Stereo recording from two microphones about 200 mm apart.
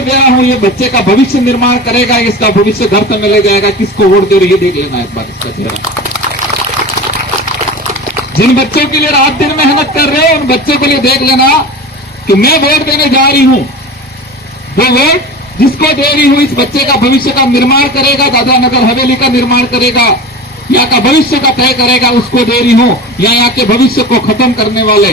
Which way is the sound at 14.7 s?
50° left (ahead or behind).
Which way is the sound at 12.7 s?
50° left (ahead or behind).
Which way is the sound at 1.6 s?
50° left (ahead or behind).